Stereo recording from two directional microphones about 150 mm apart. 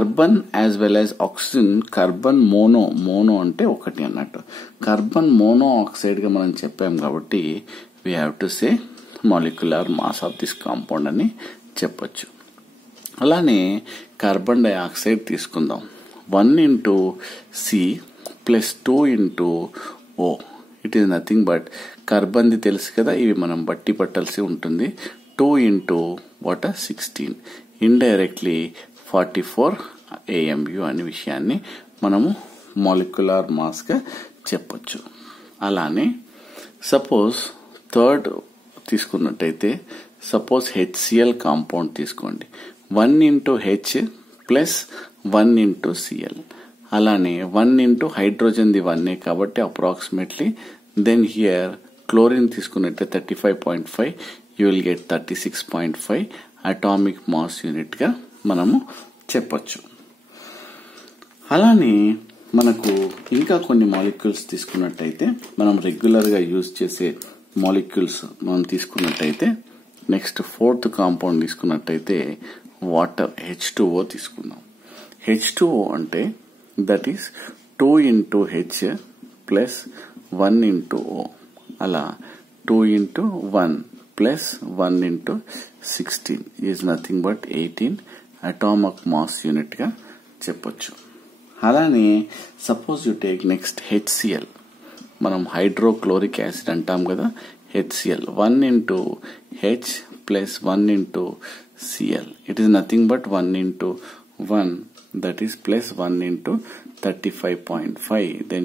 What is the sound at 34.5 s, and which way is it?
Speech, 10° left (ahead or behind).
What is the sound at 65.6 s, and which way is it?
Speech, 35° left (ahead or behind).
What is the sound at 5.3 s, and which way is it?
Speech, 35° left (ahead or behind).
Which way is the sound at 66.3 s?
10° left (ahead or behind).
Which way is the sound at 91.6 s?
20° left (ahead or behind).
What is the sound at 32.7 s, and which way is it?
Speech, 20° left (ahead or behind).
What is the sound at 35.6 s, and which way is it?
Speech, 5° right (ahead or behind).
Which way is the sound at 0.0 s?
10° left (ahead or behind).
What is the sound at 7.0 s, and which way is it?
Speech, 15° left (ahead or behind).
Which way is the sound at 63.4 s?
35° left (ahead or behind).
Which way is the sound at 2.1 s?
25° left (ahead or behind).